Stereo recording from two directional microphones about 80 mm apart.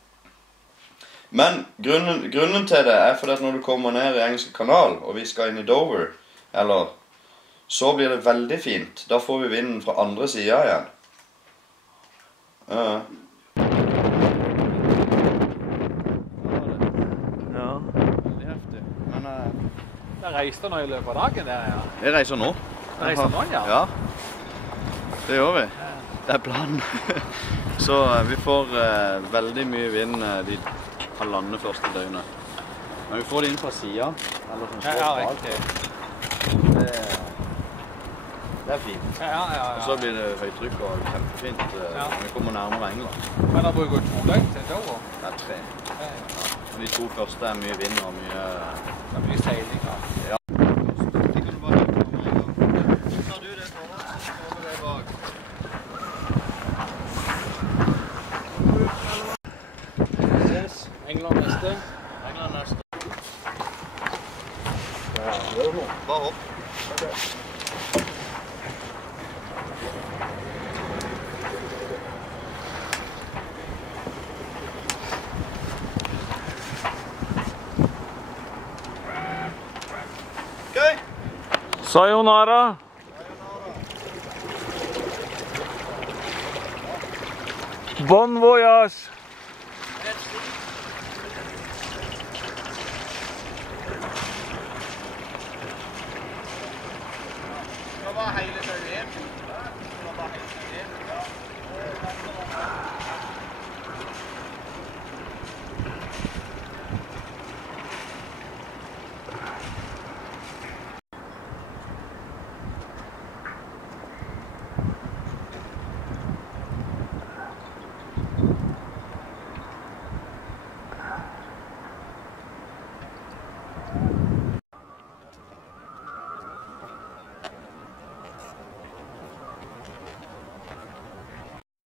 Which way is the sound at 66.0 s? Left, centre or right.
Centre.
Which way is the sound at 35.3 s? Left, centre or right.
Left.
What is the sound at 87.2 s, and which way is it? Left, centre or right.
Stream, centre.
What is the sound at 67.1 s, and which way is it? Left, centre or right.
Speech, centre.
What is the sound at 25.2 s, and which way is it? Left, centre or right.
Speech, centre.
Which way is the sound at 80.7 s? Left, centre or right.
Centre.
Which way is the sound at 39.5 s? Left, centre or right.
Centre.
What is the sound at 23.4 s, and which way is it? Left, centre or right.
Speech, right.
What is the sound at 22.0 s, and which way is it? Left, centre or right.
Speech, centre.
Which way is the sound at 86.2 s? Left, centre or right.
Centre.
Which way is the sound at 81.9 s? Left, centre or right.
Centre.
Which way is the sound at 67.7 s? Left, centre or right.
Centre.